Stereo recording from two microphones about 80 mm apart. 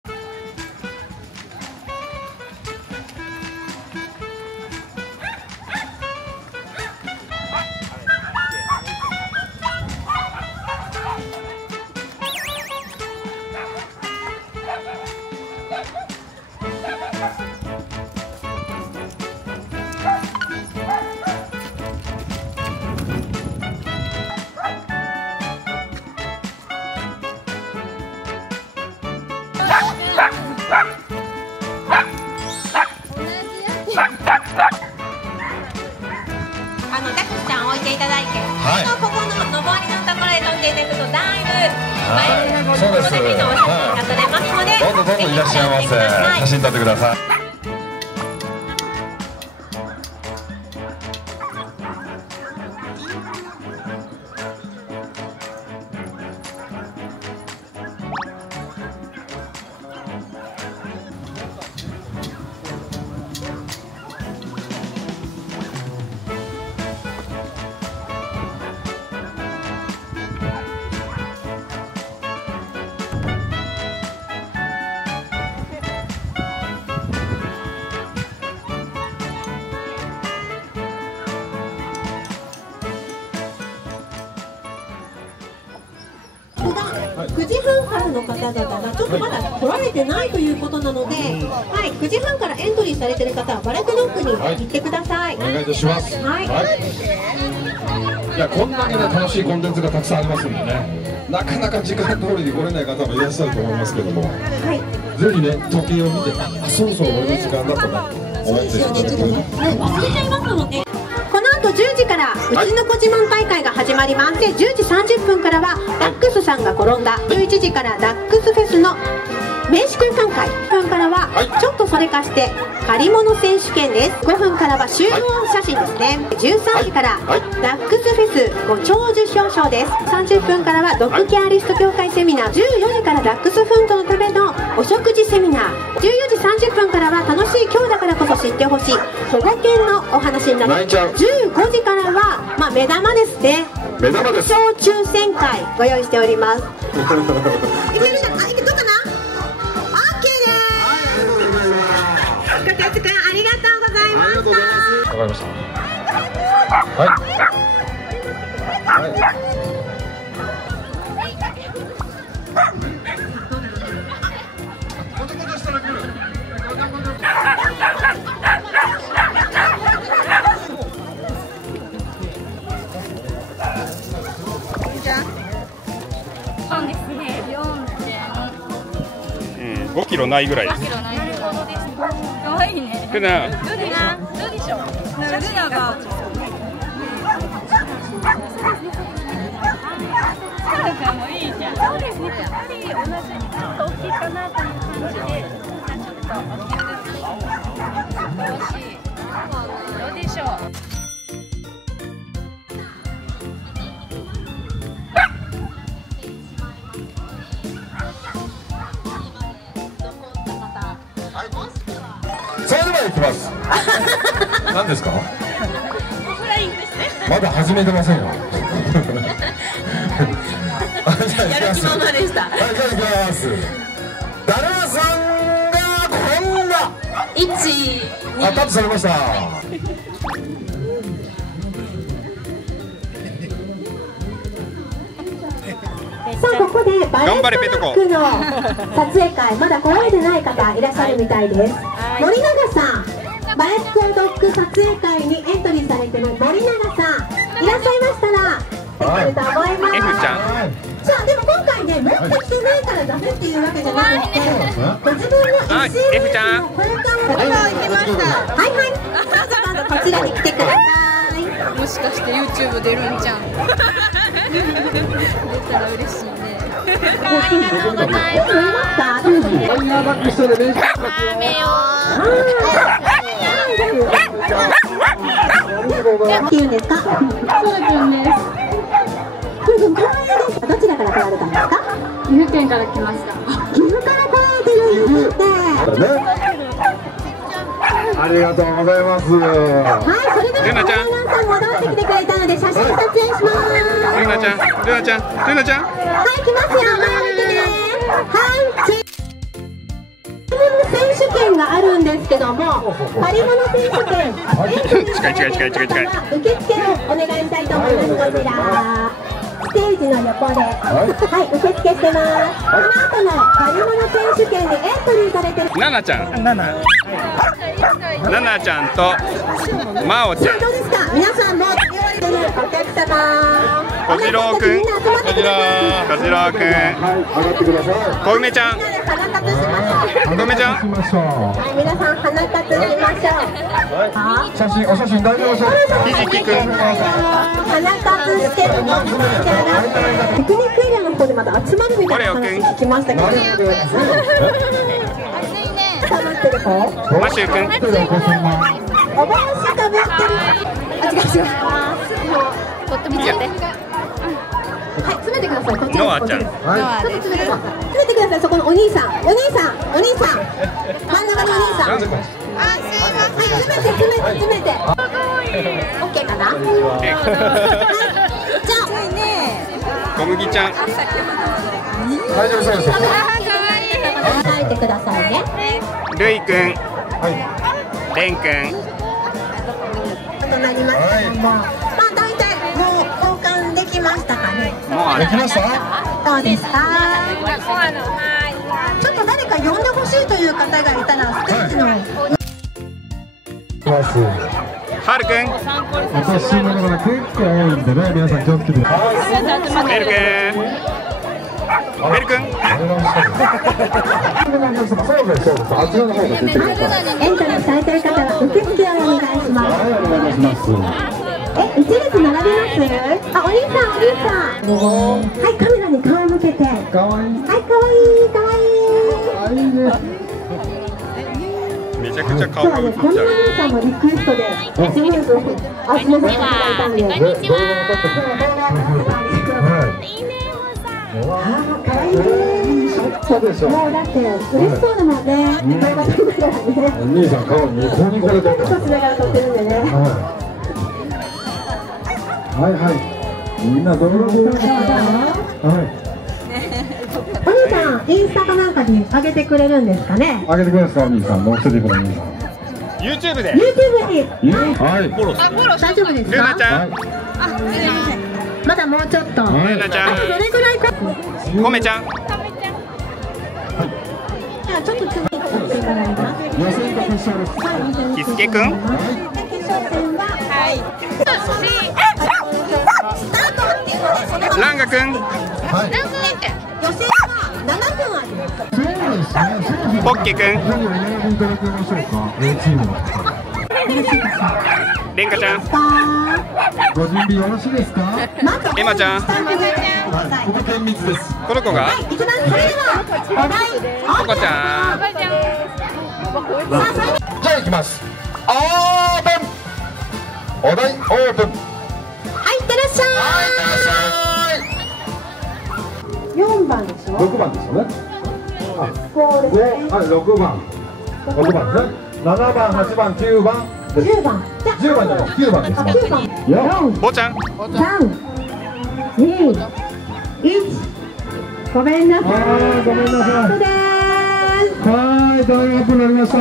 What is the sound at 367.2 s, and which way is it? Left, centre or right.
Chatter, right.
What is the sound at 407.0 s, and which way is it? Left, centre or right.
Chatter, right.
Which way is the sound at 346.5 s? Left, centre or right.
Right.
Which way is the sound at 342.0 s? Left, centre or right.
Centre.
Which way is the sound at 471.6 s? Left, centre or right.
Left.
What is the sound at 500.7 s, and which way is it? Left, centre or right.
A man's voice, centre.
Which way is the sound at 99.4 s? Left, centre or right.
Centre.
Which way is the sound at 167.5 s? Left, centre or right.
Right.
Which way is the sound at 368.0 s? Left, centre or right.
Right.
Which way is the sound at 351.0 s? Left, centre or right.
Left.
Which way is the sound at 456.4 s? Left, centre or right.
Centre.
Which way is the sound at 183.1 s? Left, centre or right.
Centre.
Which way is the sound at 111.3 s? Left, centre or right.
Centre.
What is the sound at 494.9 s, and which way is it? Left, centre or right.
Music, right.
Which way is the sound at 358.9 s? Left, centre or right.
Left.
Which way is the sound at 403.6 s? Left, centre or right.
Left.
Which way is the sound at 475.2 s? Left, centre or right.
Right.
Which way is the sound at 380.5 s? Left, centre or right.
Left.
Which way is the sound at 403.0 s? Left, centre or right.
Right.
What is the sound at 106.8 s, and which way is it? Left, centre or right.
Speech, left.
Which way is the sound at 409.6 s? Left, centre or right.
Right.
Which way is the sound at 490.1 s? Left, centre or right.
Left.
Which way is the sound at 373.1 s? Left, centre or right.
Right.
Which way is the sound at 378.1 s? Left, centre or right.
Centre.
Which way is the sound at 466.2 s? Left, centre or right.
Left.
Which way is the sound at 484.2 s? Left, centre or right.
Right.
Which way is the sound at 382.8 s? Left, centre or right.
Left.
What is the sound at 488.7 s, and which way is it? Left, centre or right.
Speech, centre.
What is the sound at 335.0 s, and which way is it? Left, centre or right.
Speech, right.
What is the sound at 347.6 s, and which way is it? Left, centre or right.
Speech, right.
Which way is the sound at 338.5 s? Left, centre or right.
Right.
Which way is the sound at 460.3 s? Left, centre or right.
Centre.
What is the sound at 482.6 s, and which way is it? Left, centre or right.
Speech, left.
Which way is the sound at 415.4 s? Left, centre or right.
Right.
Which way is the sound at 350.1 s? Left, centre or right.
Right.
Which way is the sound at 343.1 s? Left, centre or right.
Right.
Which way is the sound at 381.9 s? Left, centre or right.
Left.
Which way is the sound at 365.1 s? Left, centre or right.
Centre.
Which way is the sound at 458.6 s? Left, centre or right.
Centre.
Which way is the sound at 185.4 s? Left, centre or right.
Left.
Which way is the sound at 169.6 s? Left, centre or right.
Right.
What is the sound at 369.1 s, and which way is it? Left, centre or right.
Music, left.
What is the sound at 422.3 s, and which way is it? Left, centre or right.
Speech, centre.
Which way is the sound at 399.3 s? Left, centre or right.
Right.